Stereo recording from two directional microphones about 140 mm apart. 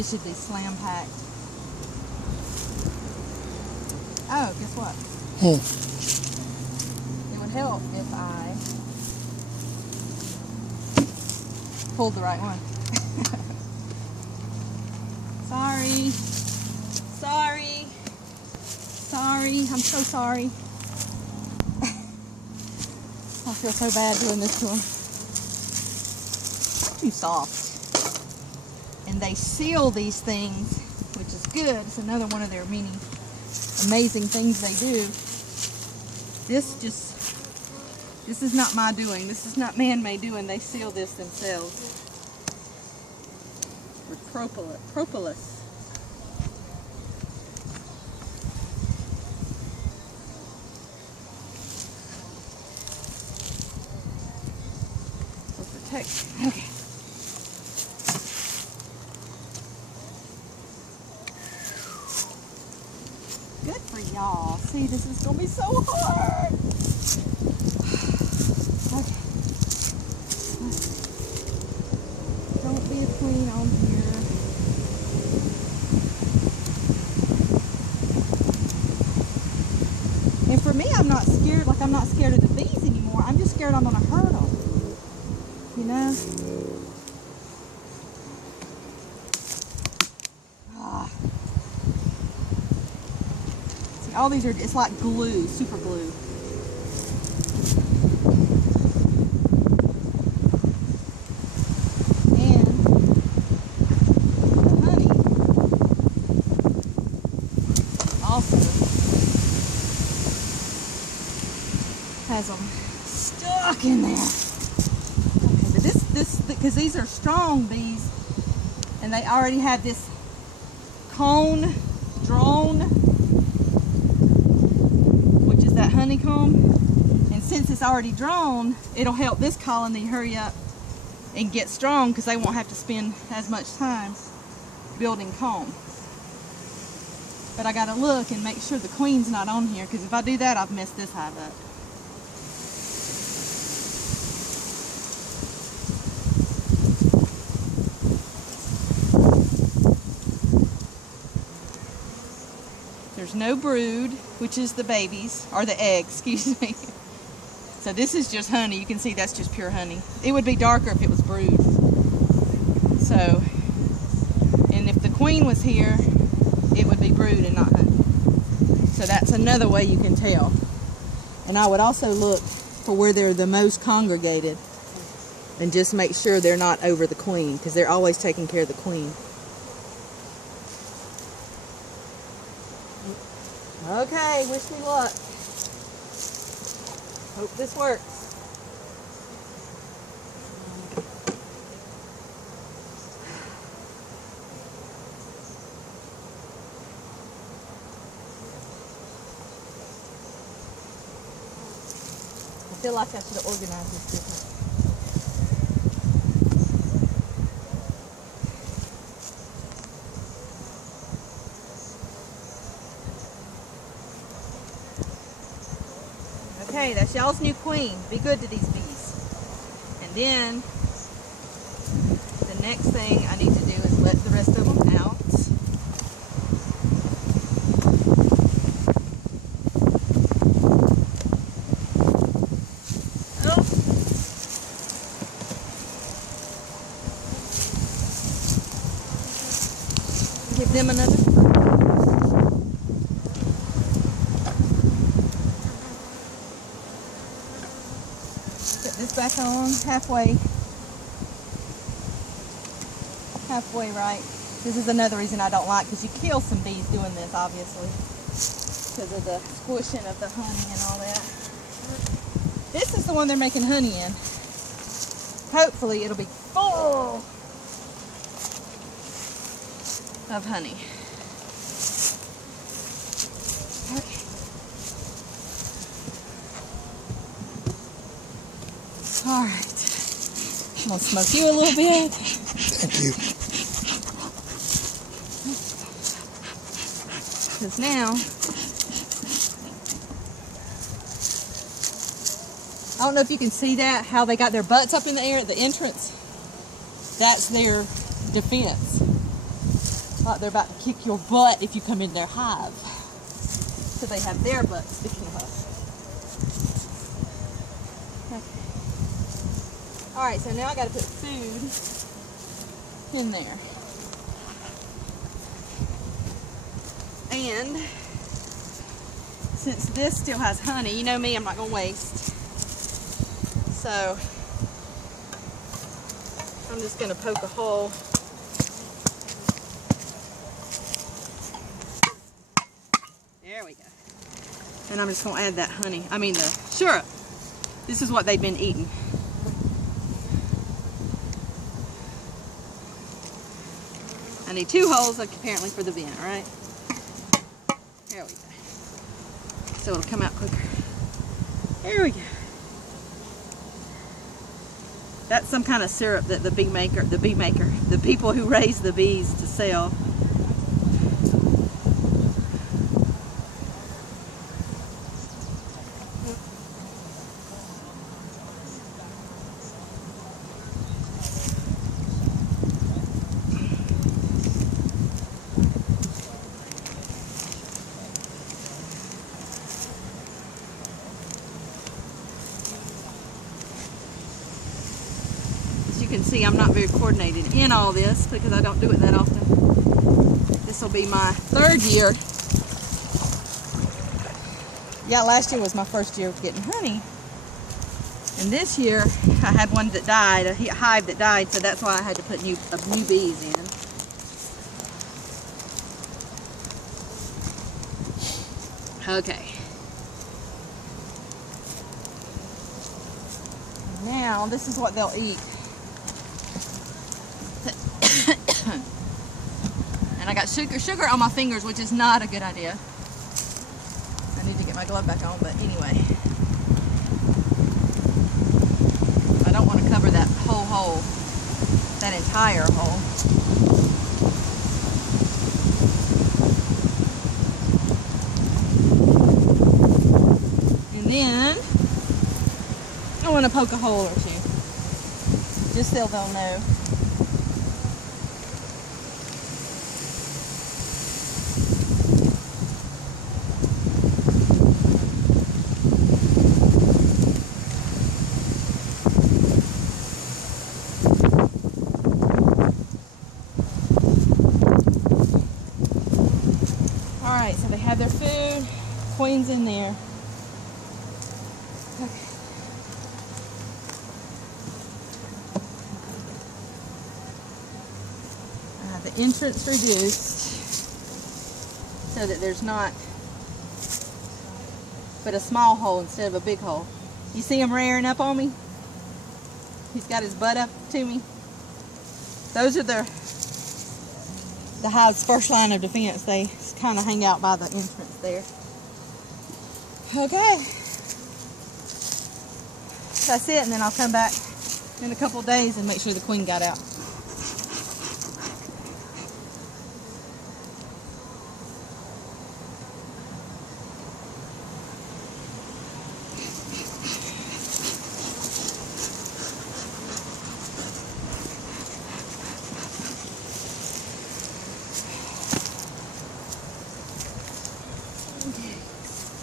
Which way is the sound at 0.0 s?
20° left (ahead or behind).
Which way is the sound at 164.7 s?
Centre (ahead or behind).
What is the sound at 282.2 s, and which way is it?
Speech, 40° right (ahead or behind).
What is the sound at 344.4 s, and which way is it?
Speech, 5° left (ahead or behind).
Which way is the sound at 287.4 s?
30° right (ahead or behind).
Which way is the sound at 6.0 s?
5° right (ahead or behind).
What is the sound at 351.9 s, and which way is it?
Speech, 10° left (ahead or behind).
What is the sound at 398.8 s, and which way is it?
Speech, 25° right (ahead or behind).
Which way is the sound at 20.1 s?
15° left (ahead or behind).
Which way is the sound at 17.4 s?
10° left (ahead or behind).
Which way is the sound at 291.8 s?
25° right (ahead or behind).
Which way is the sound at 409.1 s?
5° left (ahead or behind).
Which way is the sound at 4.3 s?
25° left (ahead or behind).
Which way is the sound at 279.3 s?
25° left (ahead or behind).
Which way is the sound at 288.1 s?
40° right (ahead or behind).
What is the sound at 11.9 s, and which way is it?
Speech, 20° left (ahead or behind).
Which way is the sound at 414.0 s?
25° left (ahead or behind).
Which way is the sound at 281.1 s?
40° left (ahead or behind).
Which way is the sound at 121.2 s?
10° left (ahead or behind).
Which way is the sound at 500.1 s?
40° left (ahead or behind).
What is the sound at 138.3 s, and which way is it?
Speech, 5° left (ahead or behind).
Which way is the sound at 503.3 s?
15° left (ahead or behind).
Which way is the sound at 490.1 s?
5° right (ahead or behind).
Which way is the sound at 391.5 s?
30° left (ahead or behind).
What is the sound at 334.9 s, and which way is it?
Speech, 20° left (ahead or behind).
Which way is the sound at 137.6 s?
Centre (ahead or behind).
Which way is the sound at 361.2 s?
90° left.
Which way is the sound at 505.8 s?
35° left (ahead or behind).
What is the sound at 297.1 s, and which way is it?
Speech, 40° left (ahead or behind).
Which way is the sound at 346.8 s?
20° right (ahead or behind).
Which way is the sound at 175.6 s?
25° left (ahead or behind).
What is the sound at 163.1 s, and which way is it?
Speech, centre (ahead or behind).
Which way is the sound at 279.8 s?
35° right (ahead or behind).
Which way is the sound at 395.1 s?
25° left (ahead or behind).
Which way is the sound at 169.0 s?
Centre (ahead or behind).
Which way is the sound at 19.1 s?
30° left (ahead or behind).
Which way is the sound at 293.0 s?
25° left (ahead or behind).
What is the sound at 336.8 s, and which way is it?
Speech, 5° left (ahead or behind).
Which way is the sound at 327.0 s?
5° left (ahead or behind).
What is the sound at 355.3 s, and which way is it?
Speech, 15° left (ahead or behind).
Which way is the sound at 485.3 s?
5° right (ahead or behind).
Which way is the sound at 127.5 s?
10° left (ahead or behind).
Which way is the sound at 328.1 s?
15° right (ahead or behind).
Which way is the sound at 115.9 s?
15° left (ahead or behind).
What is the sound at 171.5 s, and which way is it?
Speech, 30° left (ahead or behind).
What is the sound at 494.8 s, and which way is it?
Speech, 50° left (ahead or behind).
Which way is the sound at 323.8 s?
Centre (ahead or behind).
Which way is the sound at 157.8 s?
5° left (ahead or behind).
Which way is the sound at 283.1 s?
50° right (ahead or behind).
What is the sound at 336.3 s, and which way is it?
Speech, 15° right (ahead or behind).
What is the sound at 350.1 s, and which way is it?
Speech, 10° left (ahead or behind).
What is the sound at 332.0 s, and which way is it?
Chop, 15° right (ahead or behind).